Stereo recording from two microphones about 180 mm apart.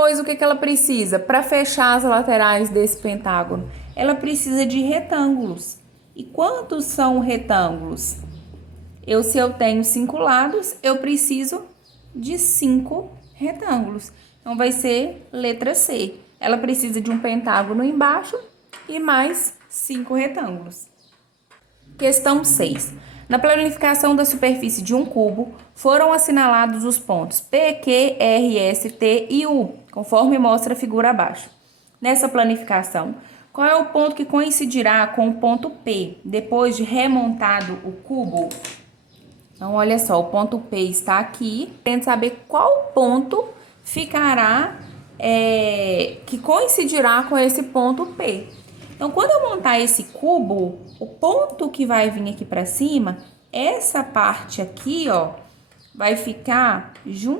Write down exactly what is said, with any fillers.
Depois, o que, que ela precisa? Para fechar as laterais desse pentágono, ela precisa de retângulos. E quantos são retângulos? Eu, se eu tenho cinco lados, eu preciso de cinco retângulos. Então, vai ser letra C. Ela precisa de um pentágono embaixo e mais cinco retângulos. Questão seis. Na planificação da superfície de um cubo, foram assinalados os pontos P, Q, R, S, T e U, conforme mostra a figura abaixo. Nessa planificação, qual é o ponto que coincidirá com o ponto P, depois de remontado o cubo? Então, olha só, o ponto P está aqui. Tenta saber qual ponto ficará, é, que coincidirá com esse ponto P. Então, quando eu montar esse cubo, o ponto que vai vir aqui para cima, essa parte aqui, ó, vai ficar junto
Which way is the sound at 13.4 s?
55° right (ahead or behind).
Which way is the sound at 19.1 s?
25° right (ahead or behind).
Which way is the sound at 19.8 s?
45° right (ahead or behind).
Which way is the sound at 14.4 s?
30° right (ahead or behind).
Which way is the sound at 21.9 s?
30° right (ahead or behind).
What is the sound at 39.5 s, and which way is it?
A woman's voice, 30° right (ahead or behind).